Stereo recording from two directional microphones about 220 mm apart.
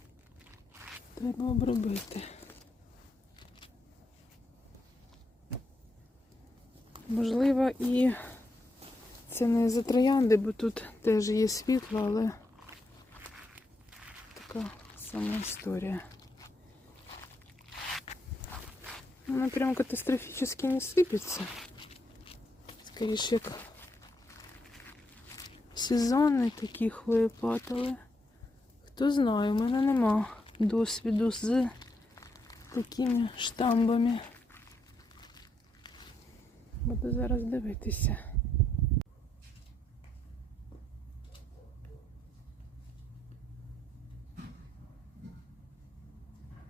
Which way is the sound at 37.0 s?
10° left (ahead or behind).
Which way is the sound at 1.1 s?
15° left (ahead or behind).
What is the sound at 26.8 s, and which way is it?
Speech, 5° left (ahead or behind).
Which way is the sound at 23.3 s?
15° left (ahead or behind).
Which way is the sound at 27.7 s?
25° left (ahead or behind).